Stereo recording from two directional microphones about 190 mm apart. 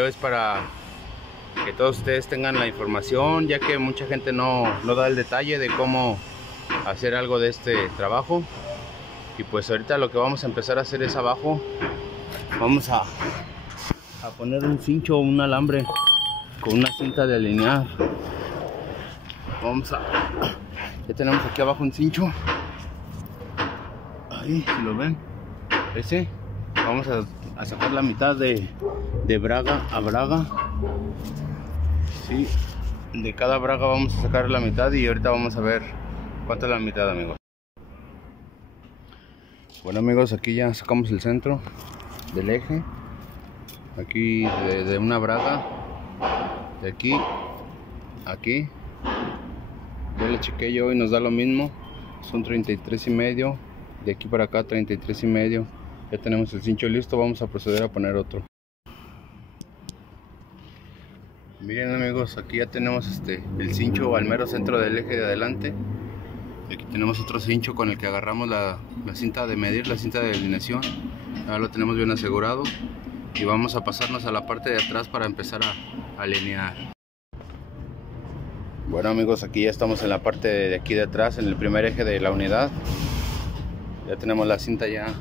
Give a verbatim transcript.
Es para que todos ustedes tengan la información, ya que mucha gente no, no da el detalle de cómo hacer algo de este trabajo. Y pues ahorita lo que vamos a empezar a hacer es abajo, vamos a, a poner un cincho o un alambre con una cinta de alinear. Vamos a, ya tenemos aquí abajo un cincho, ahí si lo ven, ese. Vamos a, a sacar la mitad de, de braga a braga. Sí, de cada braga vamos a sacar la mitad y ahorita vamos a ver cuánto es la mitad, amigos. Bueno, amigos, aquí ya sacamos el centro del eje. Aquí de, de una braga, de aquí a aquí. Ya le chequé yo y nos da lo mismo. Son treinta y tres y medio. De aquí para acá treinta y tres y medio. Ya tenemos el cincho listo, vamos a proceder a poner otro. Miren, amigos, aquí ya tenemos este el cincho al mero centro del eje de adelante. Aquí tenemos otro cincho con el que agarramos la, la cinta de medir, la cinta de alineación. Ahora lo tenemos bien asegurado. Y vamos a pasarnos a la parte de atrás para empezar a, a alinear. Bueno, amigos, aquí ya estamos en la parte de aquí de atrás, en el primer eje de la unidad. Ya tenemos la cinta ya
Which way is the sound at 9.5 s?
5° right (ahead or behind).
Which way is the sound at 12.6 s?
30° right (ahead or behind).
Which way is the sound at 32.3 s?
20° left (ahead or behind).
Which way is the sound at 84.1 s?
5° left (ahead or behind).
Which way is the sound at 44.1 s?
20° left (ahead or behind).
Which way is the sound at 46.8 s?
20° left (ahead or behind).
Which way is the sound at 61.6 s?
20° left (ahead or behind).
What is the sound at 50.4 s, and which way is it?
Speech, 20° left (ahead or behind).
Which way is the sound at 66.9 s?
25° left (ahead or behind).